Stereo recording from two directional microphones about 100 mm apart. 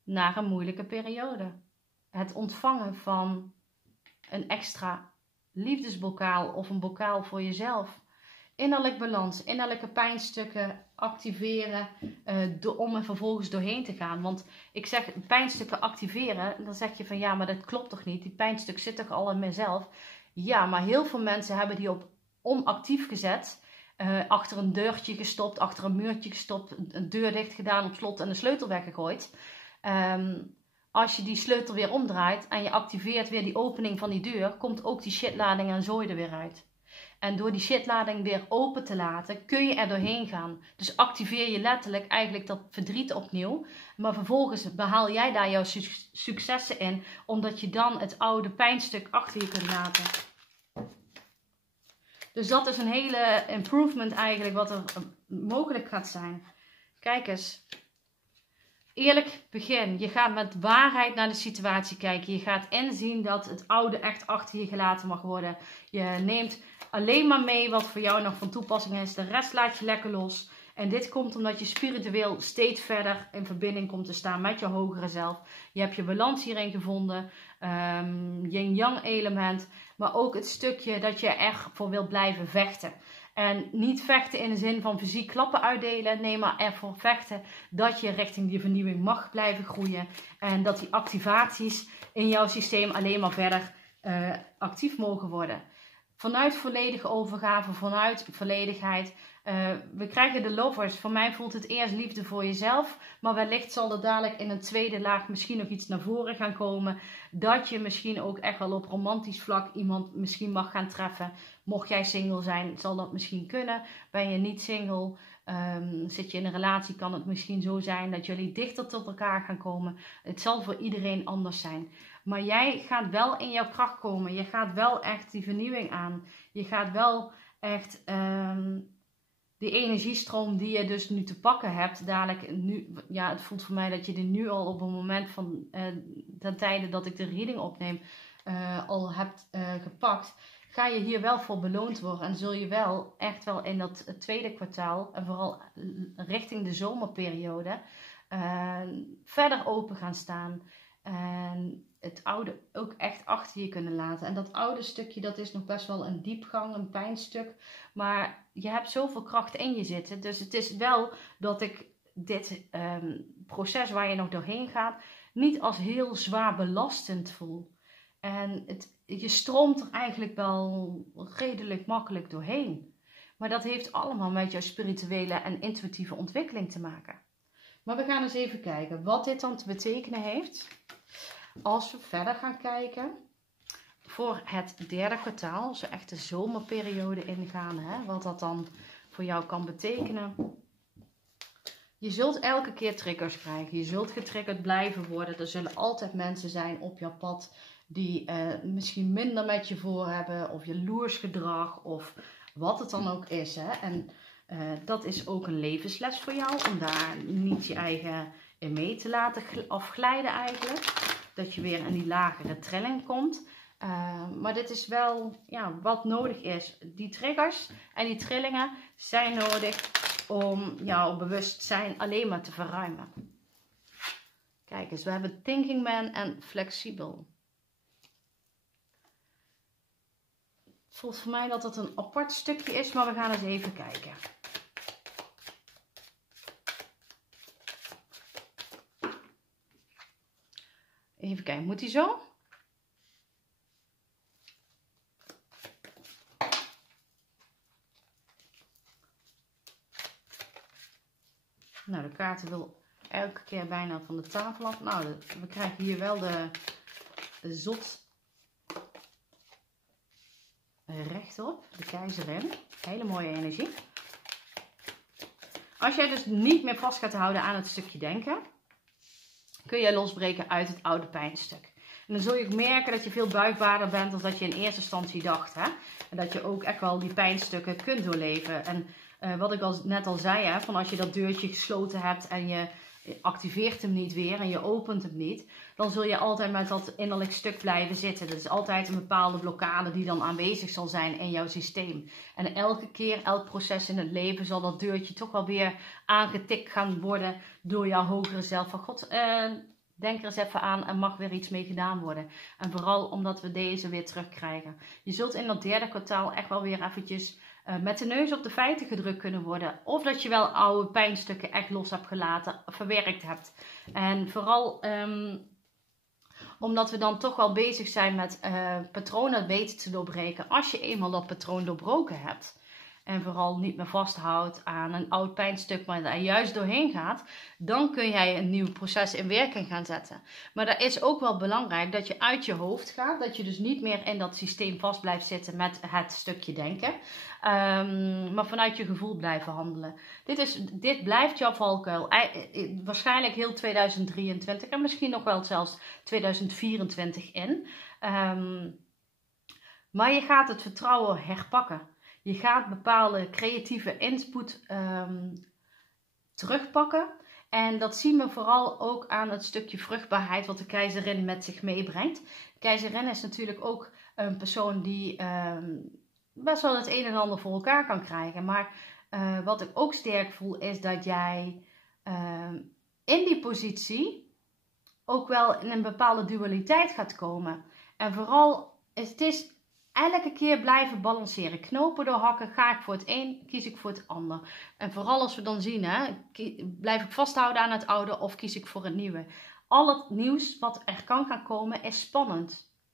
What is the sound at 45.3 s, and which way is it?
Speech, centre (ahead or behind).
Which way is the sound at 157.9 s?
20° right (ahead or behind).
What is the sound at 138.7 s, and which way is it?
Speech, 45° right (ahead or behind).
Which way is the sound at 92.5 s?
25° right (ahead or behind).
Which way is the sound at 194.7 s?
5° right (ahead or behind).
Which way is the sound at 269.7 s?
15° right (ahead or behind).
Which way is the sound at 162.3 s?
20° right (ahead or behind).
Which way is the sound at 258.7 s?
30° right (ahead or behind).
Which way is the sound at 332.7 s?
45° right (ahead or behind).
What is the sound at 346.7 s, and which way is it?
Speech, 15° right (ahead or behind).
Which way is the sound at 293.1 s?
20° right (ahead or behind).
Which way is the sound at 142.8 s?
25° right (ahead or behind).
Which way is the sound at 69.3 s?
20° right (ahead or behind).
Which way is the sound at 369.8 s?
25° right (ahead or behind).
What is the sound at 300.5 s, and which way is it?
Speech, 15° right (ahead or behind).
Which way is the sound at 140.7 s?
35° right (ahead or behind).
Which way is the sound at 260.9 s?
30° right (ahead or behind).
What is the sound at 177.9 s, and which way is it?
Speech, 50° right (ahead or behind).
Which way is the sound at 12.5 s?
15° right (ahead or behind).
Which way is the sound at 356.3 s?
30° right (ahead or behind).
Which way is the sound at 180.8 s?
10° right (ahead or behind).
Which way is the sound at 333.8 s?
20° right (ahead or behind).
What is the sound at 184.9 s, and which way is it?
Speech, 10° right (ahead or behind).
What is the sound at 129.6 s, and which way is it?
Speech, 25° right (ahead or behind).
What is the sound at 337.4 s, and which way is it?
Speech, 20° right (ahead or behind).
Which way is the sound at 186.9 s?
15° right (ahead or behind).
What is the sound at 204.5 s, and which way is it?
Speech, 25° right (ahead or behind).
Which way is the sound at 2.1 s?
20° right (ahead or behind).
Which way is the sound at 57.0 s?
10° right (ahead or behind).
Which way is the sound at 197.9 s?
40° right (ahead or behind).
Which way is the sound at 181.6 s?
30° right (ahead or behind).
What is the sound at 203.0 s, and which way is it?
Speech, 50° right (ahead or behind).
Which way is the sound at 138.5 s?
40° right (ahead or behind).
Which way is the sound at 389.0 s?
20° right (ahead or behind).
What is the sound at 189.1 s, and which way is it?
Speech, 15° right (ahead or behind).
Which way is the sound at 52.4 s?
30° right (ahead or behind).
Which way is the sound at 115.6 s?
30° right (ahead or behind).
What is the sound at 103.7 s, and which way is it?
Speech, 40° right (ahead or behind).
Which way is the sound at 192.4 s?
15° right (ahead or behind).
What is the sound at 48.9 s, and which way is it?
A woman's voice, 25° right (ahead or behind).